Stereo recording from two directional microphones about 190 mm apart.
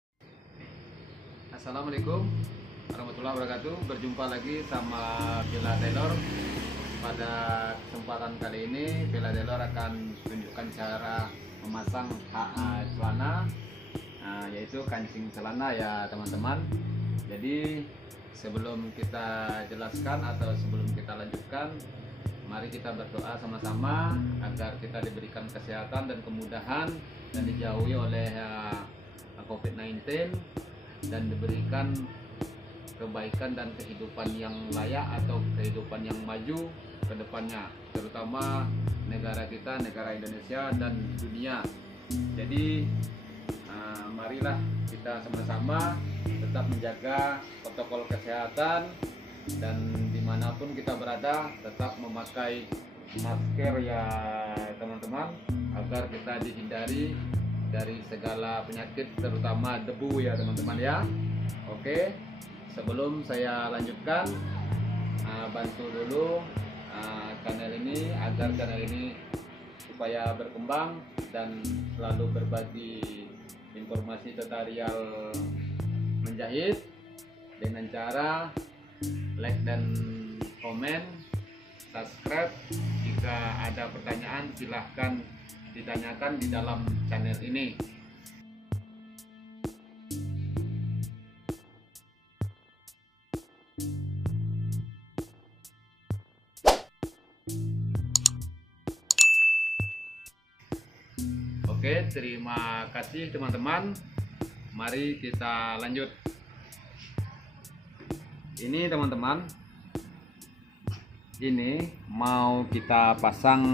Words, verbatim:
Assalamualaikum warahmatullahi wabarakatuh. Berjumpa lagi sama Villa Tailor. Pada kesempatan kali ini Villa Tailor akan tunjukkan cara memasang H A celana, nah, yaitu kancing celana ya teman-teman. Jadi sebelum kita jelaskan atau sebelum kita lanjutkan, mari kita berdoa sama-sama agar kita diberikan kesehatan dan kemudahan dan dijauhi oleh uh, COVID sembilan belas dan diberikan kebaikan dan kehidupan yang layak atau kehidupan yang maju ke depannya, terutama negara kita, negara Indonesia dan dunia. Jadi uh, marilah kita sama-sama tetap menjaga protokol kesehatan dan dimanapun kita berada tetap memakai masker ya teman-teman, agar kita dihindari dari segala penyakit terutama debu ya teman-teman ya. Oke, sebelum saya lanjutkan, uh, bantu dulu uh, channel ini agar channel ini supaya berkembang dan selalu berbagi informasi tutorial menjahit dengan cara like dan komen, subscribe. Jika ada pertanyaan silahkan ditanyakan di dalam channel ini. Oke, terima kasih teman-teman. Mari kita lanjut. Ini teman-teman, ini mau kita pasang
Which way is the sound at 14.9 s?
15° left (ahead or behind).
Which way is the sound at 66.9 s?
Centre (ahead or behind).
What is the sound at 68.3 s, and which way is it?
Speech, centre (ahead or behind).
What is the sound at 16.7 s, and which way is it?
Music, centre (ahead or behind).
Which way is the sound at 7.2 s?
10° right (ahead or behind).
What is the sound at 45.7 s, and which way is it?
Music, centre (ahead or behind).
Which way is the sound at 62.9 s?
Centre (ahead or behind).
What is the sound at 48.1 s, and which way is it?
Speech, centre (ahead or behind).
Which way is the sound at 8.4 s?
Centre (ahead or behind).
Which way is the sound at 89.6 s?
Centre (ahead or behind).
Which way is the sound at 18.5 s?
Centre (ahead or behind).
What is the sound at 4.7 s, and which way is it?
Speech, 5° right (ahead or behind).